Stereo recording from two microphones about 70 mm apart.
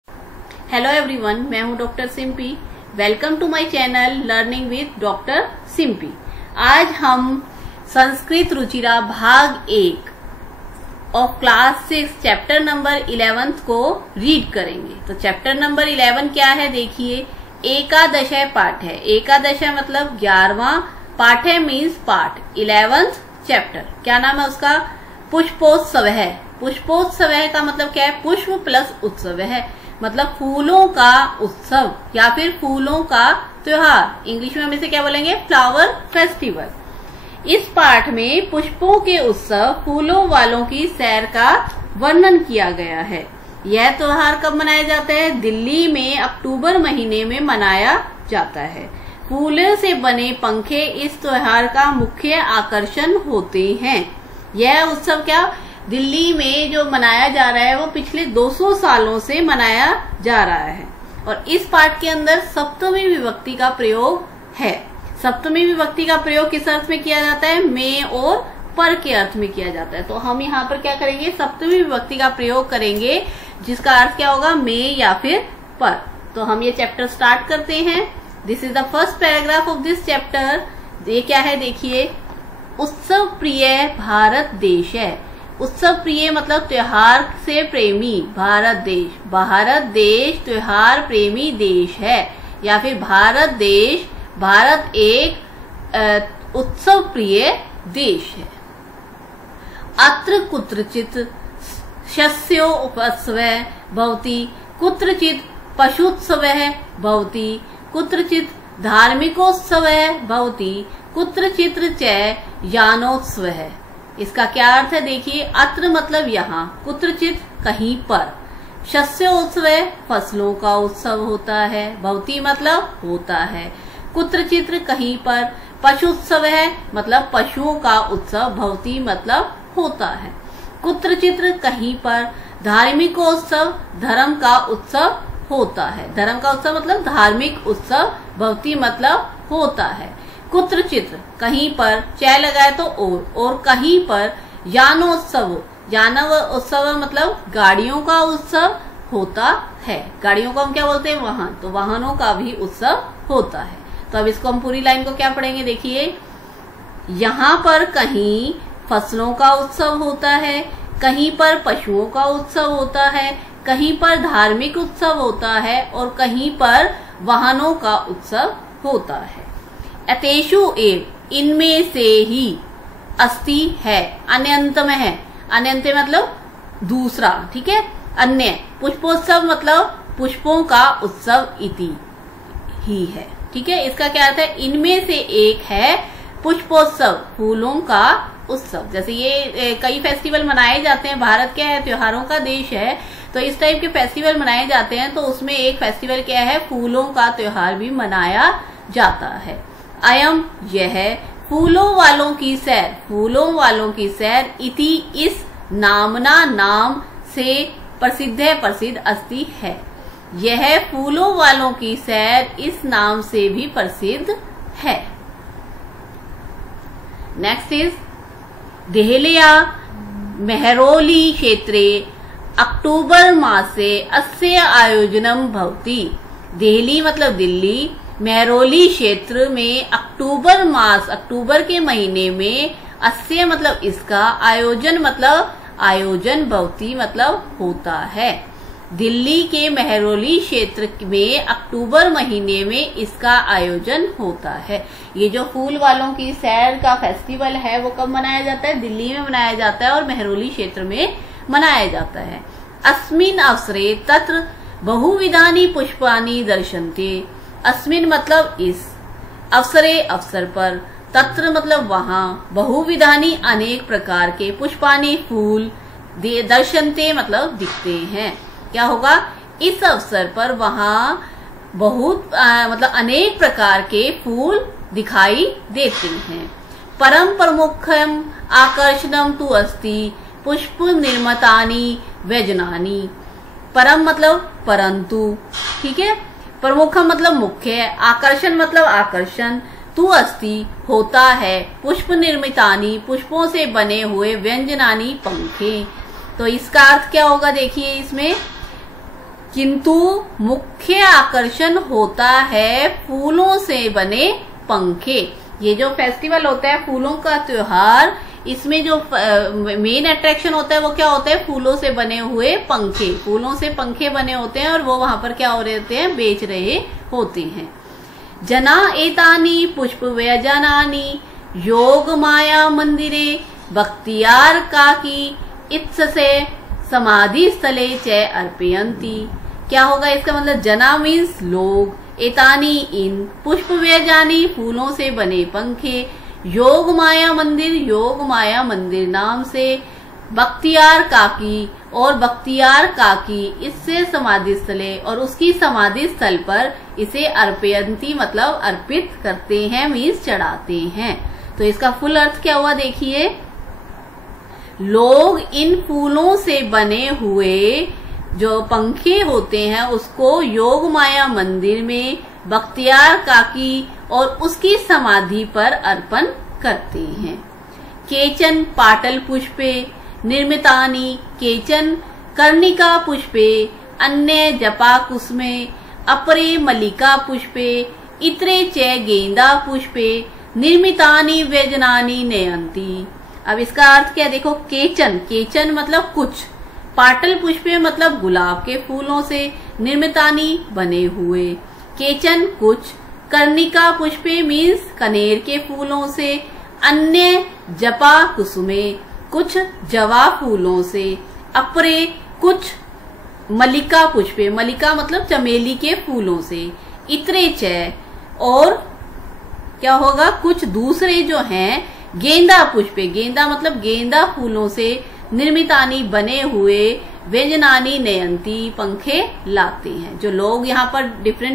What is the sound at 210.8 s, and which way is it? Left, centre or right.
A woman's voice, centre.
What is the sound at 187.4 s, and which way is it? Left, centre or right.
A woman's voice, centre.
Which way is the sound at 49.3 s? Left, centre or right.
Centre.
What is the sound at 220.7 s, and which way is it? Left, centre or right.
A woman's voice, centre.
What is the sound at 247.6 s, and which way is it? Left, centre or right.
A woman's voice, centre.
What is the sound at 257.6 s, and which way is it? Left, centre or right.
A woman's voice, centre.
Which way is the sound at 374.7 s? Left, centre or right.
Centre.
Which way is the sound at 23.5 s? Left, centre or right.
Centre.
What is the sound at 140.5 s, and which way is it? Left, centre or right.
A woman's voice, centre.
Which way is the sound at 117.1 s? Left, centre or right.
Centre.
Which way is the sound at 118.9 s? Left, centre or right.
Centre.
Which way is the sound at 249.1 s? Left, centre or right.
Centre.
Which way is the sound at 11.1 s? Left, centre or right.
Centre.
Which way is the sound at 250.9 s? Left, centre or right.
Centre.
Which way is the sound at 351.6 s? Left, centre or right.
Centre.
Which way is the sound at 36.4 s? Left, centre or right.
Centre.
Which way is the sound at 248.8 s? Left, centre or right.
Centre.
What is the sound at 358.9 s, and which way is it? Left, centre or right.
A woman's voice, centre.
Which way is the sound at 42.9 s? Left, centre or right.
Centre.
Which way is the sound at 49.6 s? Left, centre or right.
Centre.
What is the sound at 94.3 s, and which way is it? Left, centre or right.
A woman's voice, centre.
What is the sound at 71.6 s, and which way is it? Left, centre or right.
A woman's voice, centre.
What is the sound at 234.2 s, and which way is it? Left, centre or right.
A woman's voice, centre.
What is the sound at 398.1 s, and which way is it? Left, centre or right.
A woman's voice, centre.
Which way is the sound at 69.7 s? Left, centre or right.
Centre.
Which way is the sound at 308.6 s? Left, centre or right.
Centre.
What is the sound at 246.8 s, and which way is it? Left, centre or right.
A woman's voice, centre.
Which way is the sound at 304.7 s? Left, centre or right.
Centre.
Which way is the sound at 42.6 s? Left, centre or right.
Centre.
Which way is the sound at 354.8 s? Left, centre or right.
Centre.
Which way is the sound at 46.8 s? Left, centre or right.
Centre.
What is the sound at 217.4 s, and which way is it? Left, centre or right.
A woman's voice, centre.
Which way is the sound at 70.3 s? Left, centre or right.
Right.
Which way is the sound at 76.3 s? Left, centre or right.
Centre.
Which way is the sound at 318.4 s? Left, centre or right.
Centre.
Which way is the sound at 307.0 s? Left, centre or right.
Centre.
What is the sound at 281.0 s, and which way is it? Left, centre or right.
A woman's voice, centre.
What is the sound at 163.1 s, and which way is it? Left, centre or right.
A woman's voice, centre.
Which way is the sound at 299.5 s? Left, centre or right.
Centre.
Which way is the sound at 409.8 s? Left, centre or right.
Centre.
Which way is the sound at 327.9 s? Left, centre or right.
Centre.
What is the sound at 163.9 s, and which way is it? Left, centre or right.
A woman's voice, centre.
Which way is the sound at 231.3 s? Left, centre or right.
Right.